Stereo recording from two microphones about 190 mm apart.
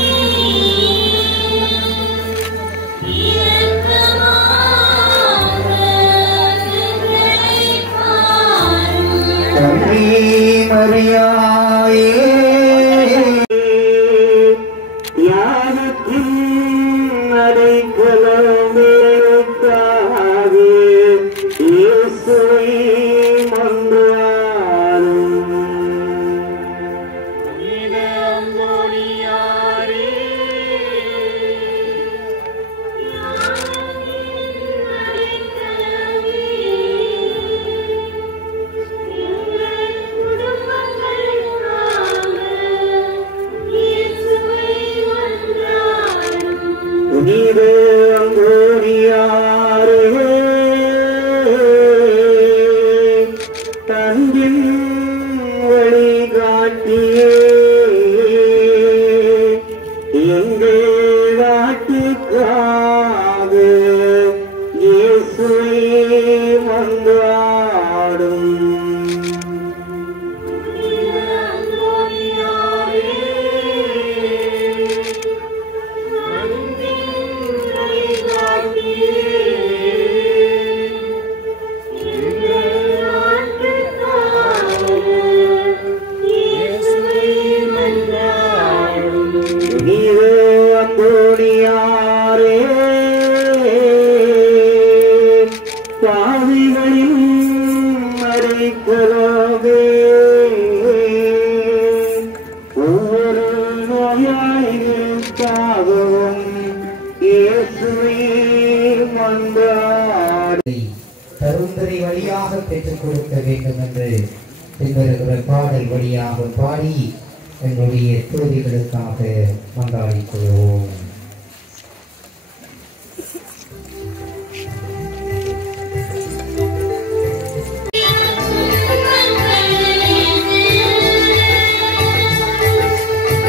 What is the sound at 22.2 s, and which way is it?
Music, 60° right (ahead or behind).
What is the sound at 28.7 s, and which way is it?
Music, 90° right.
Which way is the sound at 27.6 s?
70° right (ahead or behind).